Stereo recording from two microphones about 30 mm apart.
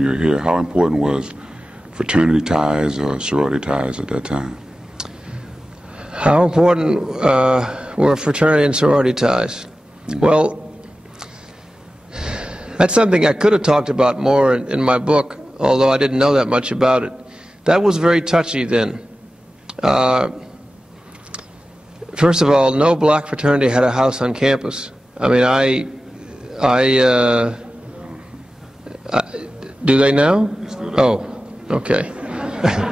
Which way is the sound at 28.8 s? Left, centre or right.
Right.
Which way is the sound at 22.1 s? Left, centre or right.
Right.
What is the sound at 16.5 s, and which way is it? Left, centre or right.
A man's voice, right.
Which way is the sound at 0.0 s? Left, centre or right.
Right.